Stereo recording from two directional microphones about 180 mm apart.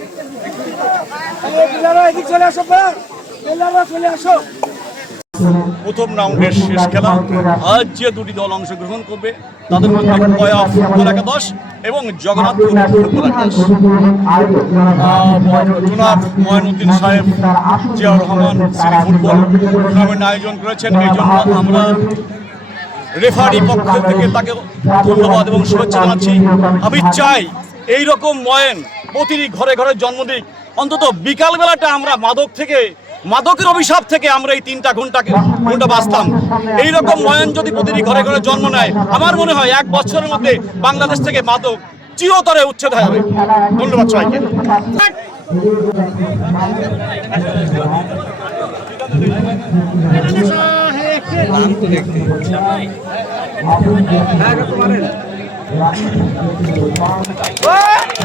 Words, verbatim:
প্রথম রাউন্ডের শেষ খেলা। আজ যে দুটি দল অংশগ্রহণ করবে তাদের মধ্যে পয়া ফুটবল একাদশ এবং জগন্নাথপুর ফুটবল একাদশ। জনাব মঈনুদ্দিন সাহেব, Ziaur Rahman city football tournament আয়োজন করেছেন, এই জন্য আমরা রেফারি পক্ষ থেকে তাকে ধন্যবাদ এবং শুভেচ্ছা জানাচ্ছি। আমি চাই এইরকম ময়ন প্রতিটি ঘরে ঘরে জন্মদিন, অন্তত বিকালবেলাটা আমরা মাদক থেকে মাদকের অভিশাপ থেকে আমরা এই তিনটা ঘন্টাকে ঘন্টা বাঁচতাম। এইরকম ময়ন যদি প্রতিটি ঘরে ঘরে জন্ম নেয়, আমার মনে হয় এক বছরের মধ্যে বাংলাদেশ থেকে মাদক চিরতরে উচ্ছেদ হবে। ধন্যবাদ সবাইকে।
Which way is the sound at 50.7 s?
50° right (ahead or behind).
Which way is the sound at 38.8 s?
Centre (ahead or behind).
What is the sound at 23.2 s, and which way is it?
A man's voice, centre (ahead or behind).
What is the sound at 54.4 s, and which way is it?
A man's voice, 55° right (ahead or behind).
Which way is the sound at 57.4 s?
10° right (ahead or behind).